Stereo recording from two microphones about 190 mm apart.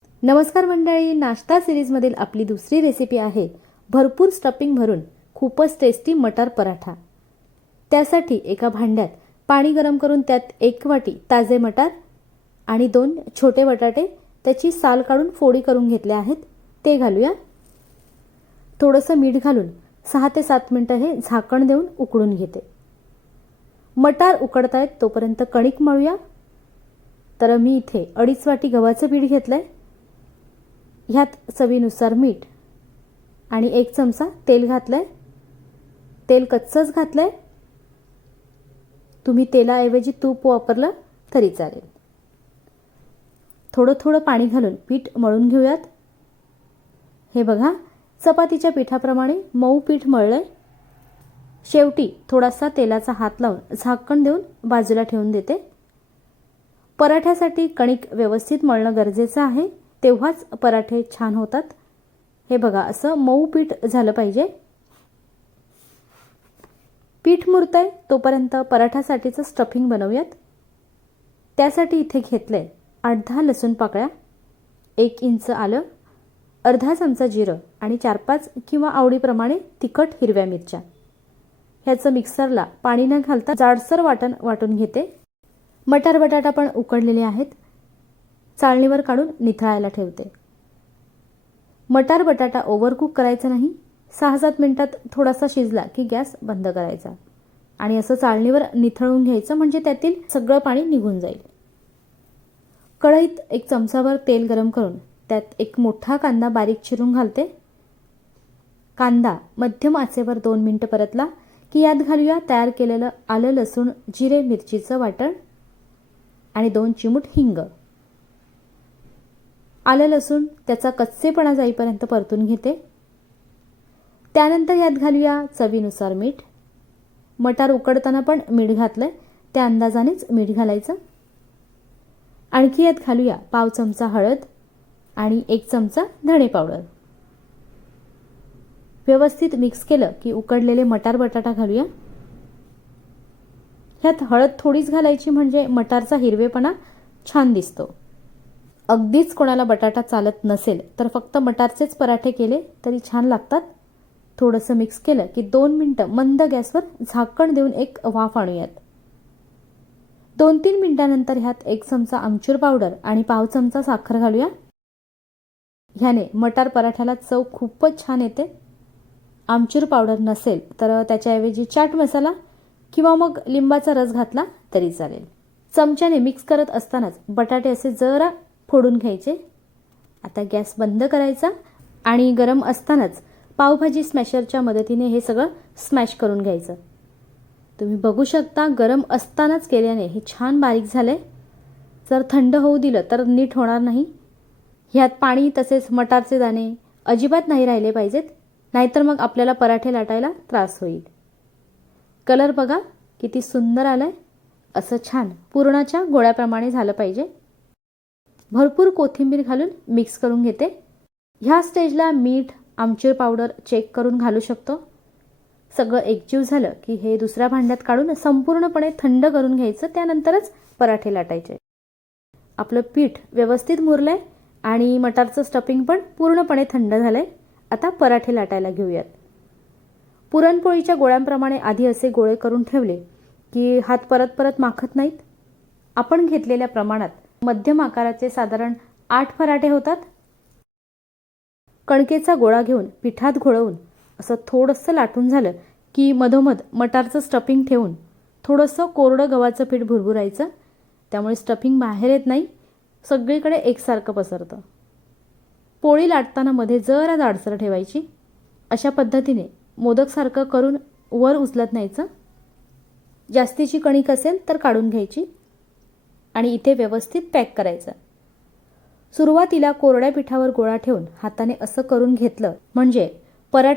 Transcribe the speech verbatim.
नमस्कार मंडळी, नाश्ता सिरीजमधील आपली दुसरी रेसिपी आहे भरपूर स्टफिंग भरून खूपच टेस्टी मटार पराठा। त्यासाठी एका भांड्यात पाणी गरम करून त्यात एक वाटी ताजे मटार आणि दोन छोटे बटाटे त्याची साल काढून फोडी करून घेतले आहेत ते घालूया। थोडंसं मीठ घालून सहा ते सात मिनिटे हे झाकण देऊन उकळून घेते। मटार उकडतायत तोपर्यंत कणिक मळूया। तर मी इथे अडीच वाटी गव्हाचं पीठ घेतलंय। ह्यात चवीनुसार मीठ आणि एक चमचा तेल घातलंय। तेल कच्चंच घातलंय, तुम्ही तेलाऐवजी तूप वापरलं तरी चालेल। थोडं थोडं पाणी घालून पीठ मळून घेऊयात। हे बघा, चपातीच्या पिठाप्रमाणे मऊ पीठ मळलंय। शेवटी थोडासा तेलाचा हात लावून झाकण देऊन बाजूला ठेवून देते। पराठ्यासाठी कणिक व्यवस्थित मळणं गरजेचं आहे, तेव्हाच पराठे छान होतात। हे बघा, असं मऊ पीठ झालं पाहिजे। पीठ मुरतंय तोपर्यंत पराठ्यासाठीचं स्टफिंग बनवूयात। त्यासाठी इथे घेतलंय आठ दहा लसूण पाकळ्या, एक इंच आलं, अर्धा चमचा जिरं आणि चार पाच किंवा आवडीप्रमाणे तिखट हिरव्या मिरच्या। ह्याचं मिक्सरला पाणी न घालता जाडसर वाटण वाटून घेते। मटार बटाटा पण उकडलेले आहेत, चाळणीवर काढून निथळायला ठेवते। मटार बटाटा ओव्हरकुक करायचा नाही, सहा सात मिनिटात थोडासा शिजला की गॅस बंद करायचा आणि असं चाळणीवर निथळून घ्यायचं, म्हणजे त्यातील सगळं पाणी निघून जाईल। कढईत एक चमचाभर तेल गरम करून त्यात एक मोठा कांदा बारीक चिरून घालते। कांदा मध्यम आचेवर दोन मिनिटं परतला की यात घालूया तयार केलेलं आलं लसूण जिरे मिरचीचं वाटण आणि दोन चिमूट हिंग। आलं लसूण त्याचा कच्चेपणा जाईपर्यंत परतून घेते। त्यानंतर यात घालूया चवीनुसार मीठ। मटार उकडताना पण मीठ घातलंय, त्या अंदाजानेच मीठ घालायचं। आणखी यात घालूया पाव चमचा हळद आणि एक चमचा धणे पावडर। व्यवस्थित मिक्स केलं की उकडलेले मटार बटाटा घालूया। ह्यात हळद थोडीच घालायची, म्हणजे मटारचा हिरवेपणा छान दिसतो। अगदीच कोणाला बटाटा चालत नसेल तर फक्त मटारचेच पराठे केले तरी छान लागतात। थोडंसं मिक्स केलं की दोन मिनिटं मंद गॅसवर झाकण देऊन एक वाफ आणूयात। दोन तीन मिनिटांनंतर ह्यात एक चमचा आमचूर पावडर आणि पाव चमचा साखर घालूया। ह्याने मटार पराठ्याला चव खूपच छान येते। आमचूर पावडर नसेल तर त्याच्याऐवजी चाट मसाला किंवा मग लिंबाचा रस घातला तरी चालेल। चमच्याने मिक्स करत असतानाच बटाटे असे जरा फोडून घ्यायचे। आता गॅस बंद करायचा आणि गरम असतानाच पावभाजी स्मॅशरच्या मदतीने हे सगळं स्मॅश करून घ्यायचं। तुम्ही बघू शकता, गरम असतानाच केल्याने हे छान बारीक झाले। जर थंड होऊ दिलं तर नीट होणार नाही। ह्यात पाणी तसेच मटारचे दाणे अजिबात नाही राहिले पाहिजेत, नाहीतर मग आपल्याला पराठे लाटायला त्रास होईल। कलर बघा किती सुंदर आलाय, असं छान पुरणाच्या गोळ्याप्रमाणे झालं पाहिजे। भरपूर कोथिंबीर घालून मिक्स करून घेते। ह्या स्टेजला मीठ आमचूर पावडर चेक करून घालू शकतो। सगळं एकजीव झालं की हे दुसऱ्या भांड्यात काढून संपूर्णपणे थंड करून घ्यायचं, त्यानंतरच पराठे लाटायचे। आपलं पीठ व्यवस्थित मुरलंय आणि मटारचं स्टफिंग पण पूर्णपणे थंड झालंय। आता पराठे लाटायला घेऊयात। पुरणपोळीच्या गोळ्यांप्रमाणे आधी असे गोळे करून ठेवले की हात परत परत माखत नाहीत। आपण घेतलेल्या प्रमाणात मध्यम आकाराचे साधारण आठ पराठे होतात। कणकेचा गोळा घेऊन पिठात घोळवून असं थोडंसं लाटून झालं की मधोमध मटारचं स्टफिंग ठेवून थोडंसं कोरडं गव्हाचं पीठ भुरभुरायचं, त्यामुळे स्टफिंग बाहेर येत नाही, सगळीकडे एकसारखं पसरतं। पोळी लाटताना मध्ये जरा जाडसर ठेवायची। अशा पद्धतीने मोदकसारखं करून वर उचलत न्यायचं। जास्तीची कणिक असेल तर काढून घ्यायची आणि इथे व्यवस्थित पॅक करायचं। सुरुवातीला कोरड्या पिठावर गोळा ठेवून हाताने असं करून घेतलं म्हणजे पराठा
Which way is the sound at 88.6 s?
15° left (ahead or behind).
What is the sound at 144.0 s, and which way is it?
A woman's voice, 20° left (ahead or behind).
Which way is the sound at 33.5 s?
15° left (ahead or behind).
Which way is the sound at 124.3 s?
15° left (ahead or behind).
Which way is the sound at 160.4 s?
15° left (ahead or behind).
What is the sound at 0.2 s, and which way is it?
A woman's voice, 15° left (ahead or behind).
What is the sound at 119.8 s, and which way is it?
A woman's voice, 15° left (ahead or behind).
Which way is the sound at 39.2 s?
15° left (ahead or behind).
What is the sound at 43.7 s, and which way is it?
A woman's voice, 10° left (ahead or behind).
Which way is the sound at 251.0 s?
5° left (ahead or behind).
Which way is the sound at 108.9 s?
15° left (ahead or behind).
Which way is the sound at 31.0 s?
15° left (ahead or behind).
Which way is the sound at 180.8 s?
10° left (ahead or behind).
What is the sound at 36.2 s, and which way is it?
A woman's voice, 15° left (ahead or behind).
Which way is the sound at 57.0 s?
10° left (ahead or behind).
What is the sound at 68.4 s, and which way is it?
A woman's voice, 10° left (ahead or behind).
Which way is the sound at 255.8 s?
5° left (ahead or behind).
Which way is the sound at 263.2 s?
10° left (ahead or behind).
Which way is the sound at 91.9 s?
15° left (ahead or behind).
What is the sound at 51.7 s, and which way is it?
A woman's voice, 10° left (ahead or behind).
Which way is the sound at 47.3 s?
10° left (ahead or behind).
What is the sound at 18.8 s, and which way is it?
A woman's voice, 15° left (ahead or behind).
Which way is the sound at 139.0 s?
15° left (ahead or behind).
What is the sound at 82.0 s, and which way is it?
A woman's voice, 10° left (ahead or behind).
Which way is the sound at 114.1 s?
15° left (ahead or behind).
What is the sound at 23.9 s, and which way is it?
A woman's voice, 10° left (ahead or behind).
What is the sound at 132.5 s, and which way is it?
A woman's voice, 15° left (ahead or behind).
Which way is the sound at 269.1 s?
5° left (ahead or behind).